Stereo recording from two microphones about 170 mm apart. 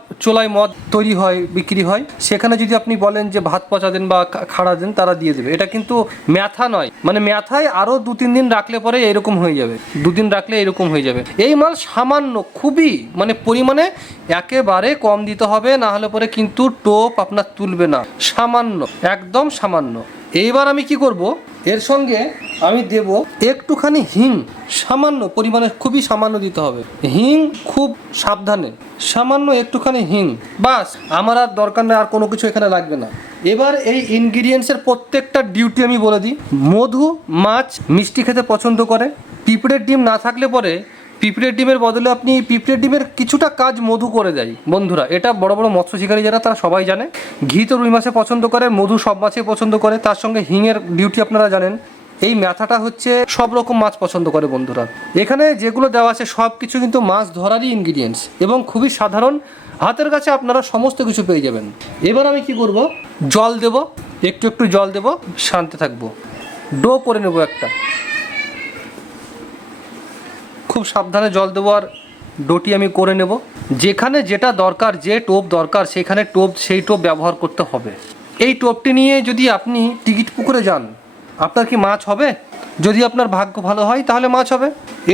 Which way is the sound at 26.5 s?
35° right (ahead or behind).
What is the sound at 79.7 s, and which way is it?
A woman's voice, 15° right (ahead or behind).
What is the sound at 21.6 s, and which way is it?
Speech, 20° right (ahead or behind).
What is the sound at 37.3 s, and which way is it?
Speech, 5° right (ahead or behind).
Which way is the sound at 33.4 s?
50° right (ahead or behind).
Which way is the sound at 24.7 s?
30° right (ahead or behind).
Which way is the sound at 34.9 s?
5° right (ahead or behind).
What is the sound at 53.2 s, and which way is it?
Speech, centre (ahead or behind).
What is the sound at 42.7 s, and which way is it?
Speech, 20° right (ahead or behind).